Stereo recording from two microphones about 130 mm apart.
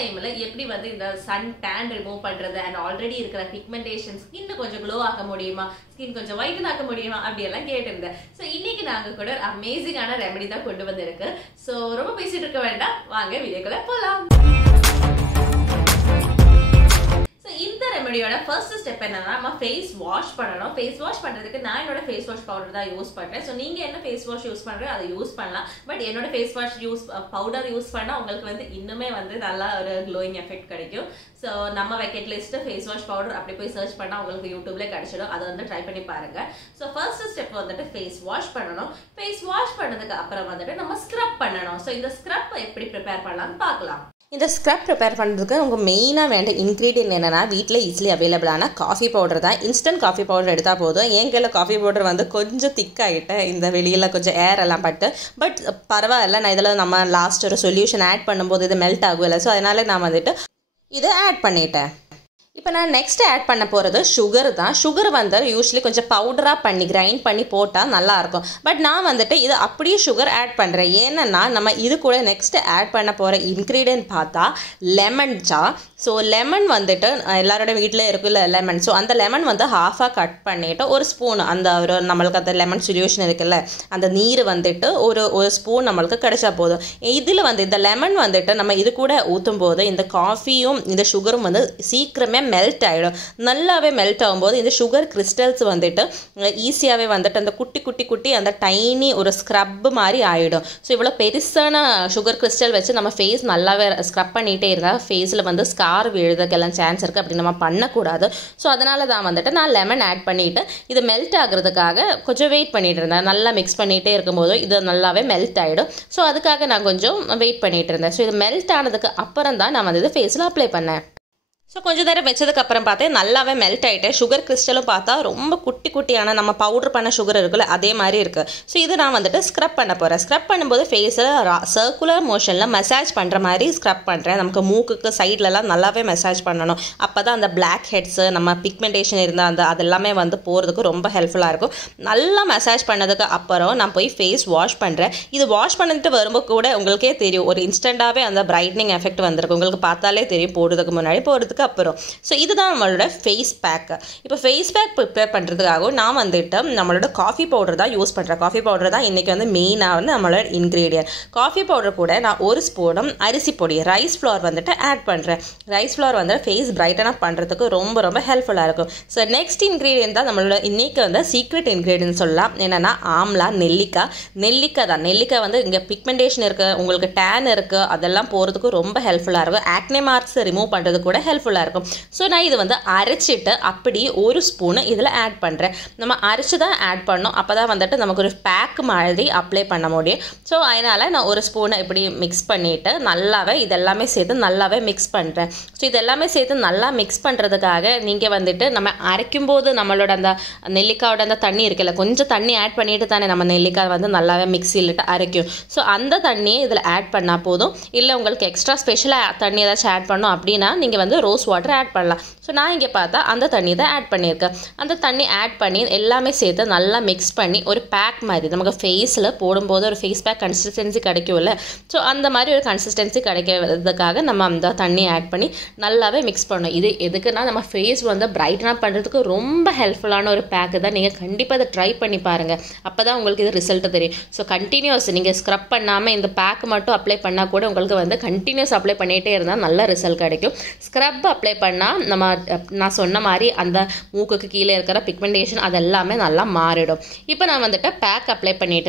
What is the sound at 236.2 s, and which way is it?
A woman's voice, 10° right (ahead or behind).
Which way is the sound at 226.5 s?
Centre (ahead or behind).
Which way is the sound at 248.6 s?
10° right (ahead or behind).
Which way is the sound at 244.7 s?
20° right (ahead or behind).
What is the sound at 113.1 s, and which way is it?
Speech, 10° right (ahead or behind).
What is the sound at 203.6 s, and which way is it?
A woman's voice, 10° right (ahead or behind).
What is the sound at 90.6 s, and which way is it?
A woman's voice, 10° right (ahead or behind).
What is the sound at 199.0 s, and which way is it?
A woman's voice, 15° right (ahead or behind).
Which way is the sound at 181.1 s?
10° right (ahead or behind).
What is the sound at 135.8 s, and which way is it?
A woman's voice, 10° right (ahead or behind).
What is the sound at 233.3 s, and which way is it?
A woman's voice, 50° left (ahead or behind).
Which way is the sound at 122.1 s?
Centre (ahead or behind).